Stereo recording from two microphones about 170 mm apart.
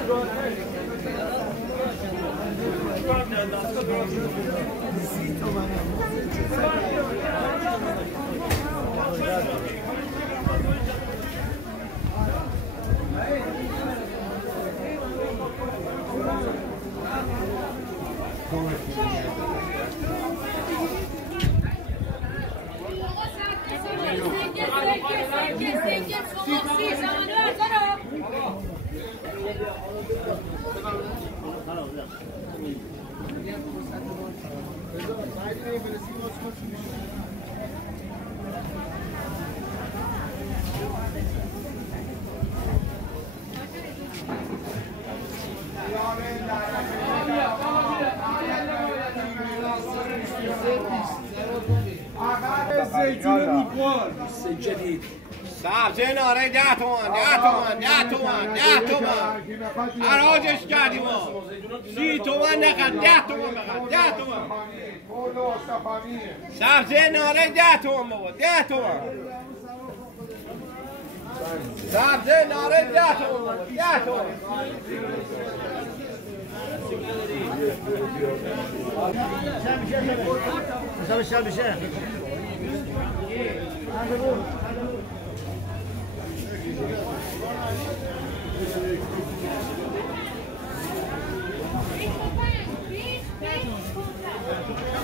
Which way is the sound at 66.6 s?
90° right.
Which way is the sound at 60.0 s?
90° right.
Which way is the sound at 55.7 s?
85° right.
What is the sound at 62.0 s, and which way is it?
A man's voice, 90° right.